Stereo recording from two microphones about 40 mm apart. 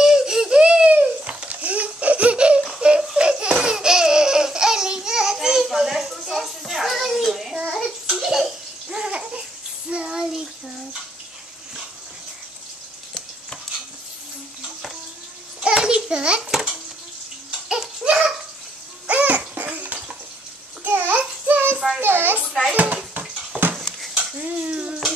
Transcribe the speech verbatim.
Bye.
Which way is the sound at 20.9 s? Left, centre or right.
Right.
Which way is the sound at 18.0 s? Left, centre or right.
Right.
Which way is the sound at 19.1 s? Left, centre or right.
Right.